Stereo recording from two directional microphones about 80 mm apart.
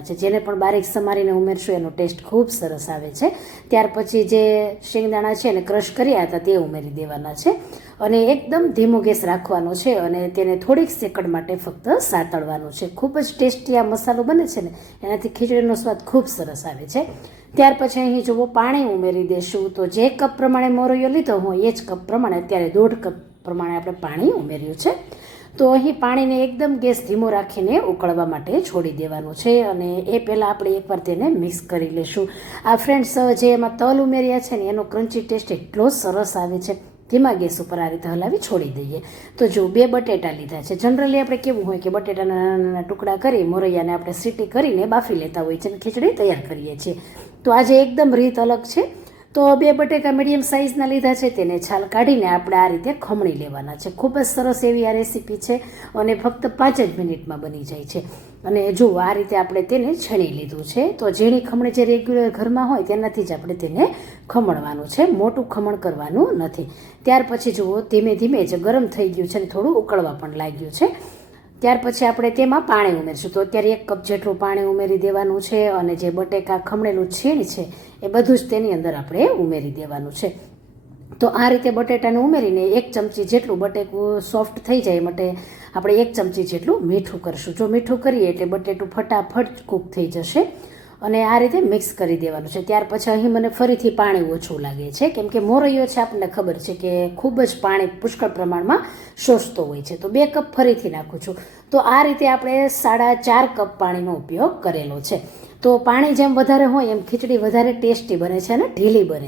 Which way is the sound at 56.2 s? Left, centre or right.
Right.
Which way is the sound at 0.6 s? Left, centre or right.
Right.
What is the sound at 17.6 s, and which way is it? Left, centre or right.
A woman's voice, right.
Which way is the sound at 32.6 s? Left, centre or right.
Right.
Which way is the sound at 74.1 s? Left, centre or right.
Right.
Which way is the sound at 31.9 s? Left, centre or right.
Right.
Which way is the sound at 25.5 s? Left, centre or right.
Right.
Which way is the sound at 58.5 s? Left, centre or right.
Right.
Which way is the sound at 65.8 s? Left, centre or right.
Right.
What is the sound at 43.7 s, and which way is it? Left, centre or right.
A woman's voice, right.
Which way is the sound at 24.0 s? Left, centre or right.
Right.